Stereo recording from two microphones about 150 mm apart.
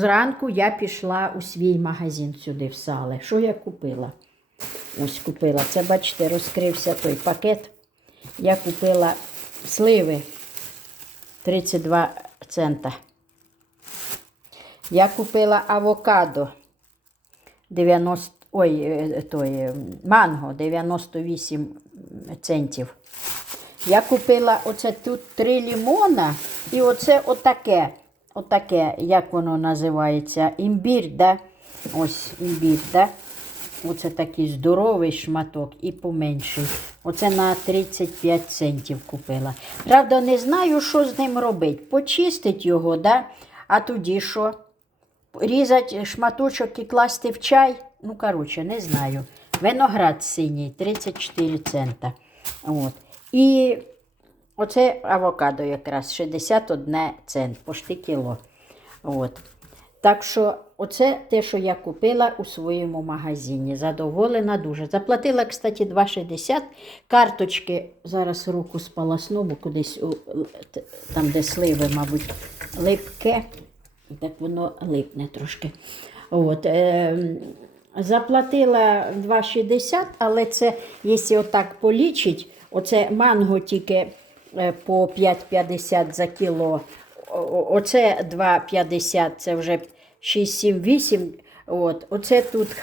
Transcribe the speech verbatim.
Зранку я пішла у свій магазин сюди в Сале. Що я купила? Ось купила. Це, бачите, розкрився той пакет. Я купила сливи тридцять два цента. Я купила авокадо дев'яносто, ой, той, манго дев'яносто вісім центів. Я купила оце тут три лимона і оце отаке. Отаке, як воно називається, імбір, да? Ось імбір, да? Оце такий здоровий шматок і поменший. Оце на тридцять п'ять центів купила. Правда, не знаю, що з ним робити. Почистить його, да? А тоді що? Різати шматочок і класти в чай? Ну, коротше, не знаю. Виноград синій, тридцять чотири цента. От. І оце авокадо якраз, шістдесят один цент, почти кіло. От. Так що, оце те, що я купила у своєму магазині. Задоволена дуже. Заплатила, кстати, два шістдесят. Карточки, зараз руку сполосну, бо кудись, там, де сливи, мабуть, липке. Так воно липне трошки. От. Е, заплатила два шістдесят, але це, якщо отак полічить, оце манго тільки по п'ять п'ятдесят за кіло. Оце два п'ятдесят, це вже шість сім вісім. От. Оце тут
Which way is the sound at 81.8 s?
40° right (ahead or behind).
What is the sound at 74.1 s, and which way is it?
Speech, 40° right (ahead or behind).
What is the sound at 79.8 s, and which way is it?
A woman's voice, 25° right (ahead or behind).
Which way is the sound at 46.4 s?
5° right (ahead or behind).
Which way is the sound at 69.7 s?
30° right (ahead or behind).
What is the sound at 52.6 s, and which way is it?
Speech, 25° right (ahead or behind).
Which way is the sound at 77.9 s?
50° right (ahead or behind).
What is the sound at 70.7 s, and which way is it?
Speech, 25° right (ahead or behind).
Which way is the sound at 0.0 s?
5° right (ahead or behind).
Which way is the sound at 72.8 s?
25° right (ahead or behind).